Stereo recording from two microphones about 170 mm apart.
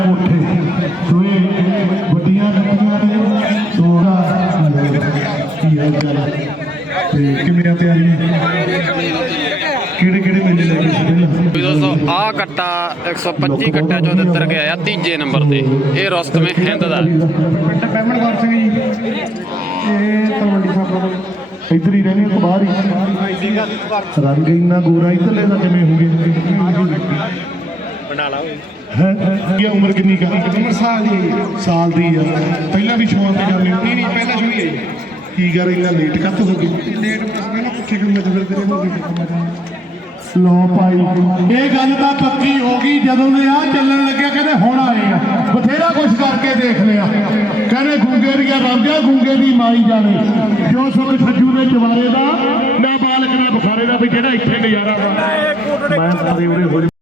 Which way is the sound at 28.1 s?
50° left (ahead or behind).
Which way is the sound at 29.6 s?
60° right (ahead or behind).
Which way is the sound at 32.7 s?
65° right (ahead or behind).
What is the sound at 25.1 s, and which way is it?
A man's voice, 25° right (ahead or behind).